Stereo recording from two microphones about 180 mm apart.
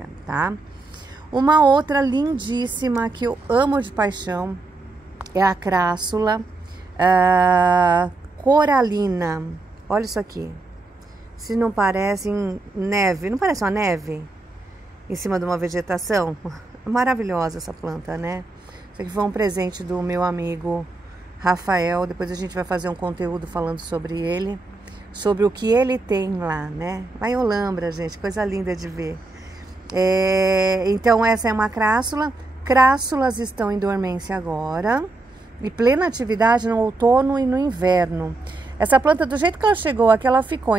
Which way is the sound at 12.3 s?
15° right (ahead or behind).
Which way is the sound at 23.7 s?
25° right (ahead or behind).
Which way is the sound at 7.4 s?
25° right (ahead or behind).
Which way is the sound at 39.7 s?
10° right (ahead or behind).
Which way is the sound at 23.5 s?
10° right (ahead or behind).